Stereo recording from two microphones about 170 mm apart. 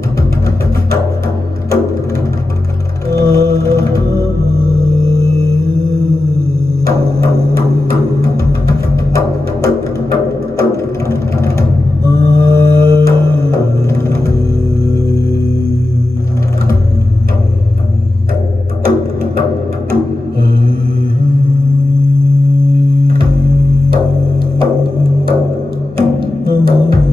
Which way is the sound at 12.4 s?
25° right (ahead or behind).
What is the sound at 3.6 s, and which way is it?
Music, 15° left (ahead or behind).